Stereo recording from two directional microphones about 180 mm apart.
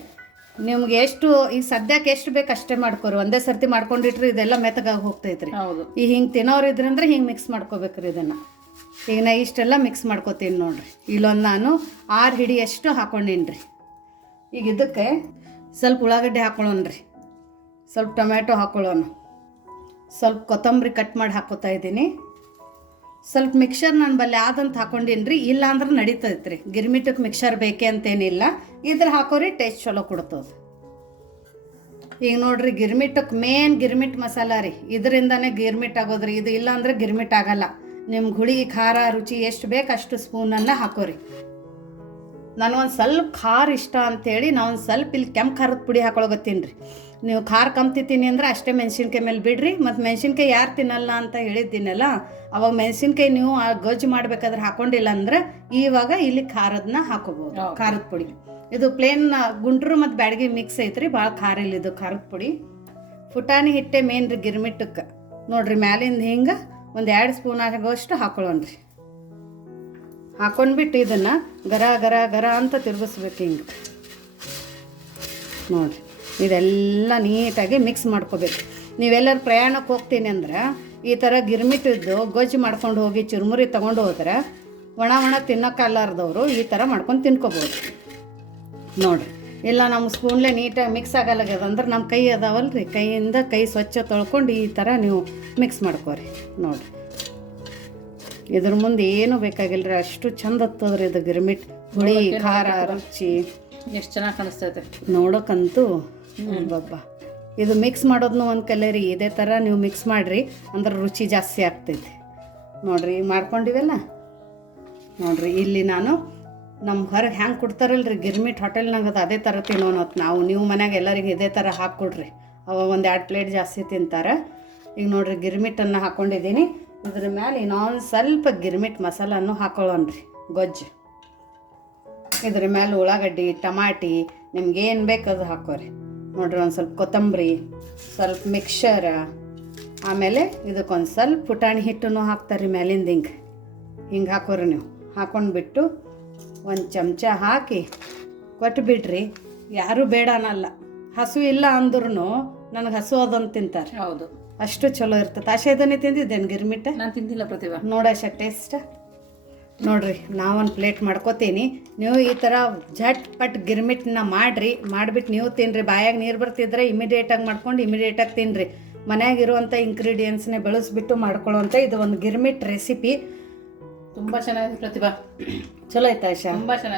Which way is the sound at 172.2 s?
45° right (ahead or behind).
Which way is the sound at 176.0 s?
50° right (ahead or behind).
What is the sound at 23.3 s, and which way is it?
A woman's voice, 50° right (ahead or behind).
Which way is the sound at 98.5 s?
40° right (ahead or behind).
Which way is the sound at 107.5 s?
40° right (ahead or behind).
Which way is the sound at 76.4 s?
40° right (ahead or behind).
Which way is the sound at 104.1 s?
30° right (ahead or behind).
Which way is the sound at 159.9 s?
45° right (ahead or behind).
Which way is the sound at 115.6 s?
45° right (ahead or behind).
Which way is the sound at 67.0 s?
50° right (ahead or behind).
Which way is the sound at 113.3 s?
40° right (ahead or behind).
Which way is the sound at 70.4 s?
40° right (ahead or behind).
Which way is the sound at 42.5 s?
40° right (ahead or behind).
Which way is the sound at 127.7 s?
40° right (ahead or behind).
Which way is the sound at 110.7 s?
40° right (ahead or behind).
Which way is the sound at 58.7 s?
45° right (ahead or behind).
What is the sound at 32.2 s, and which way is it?
A woman's voice, 55° right (ahead or behind).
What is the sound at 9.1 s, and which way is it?
A woman's voice, 45° right (ahead or behind).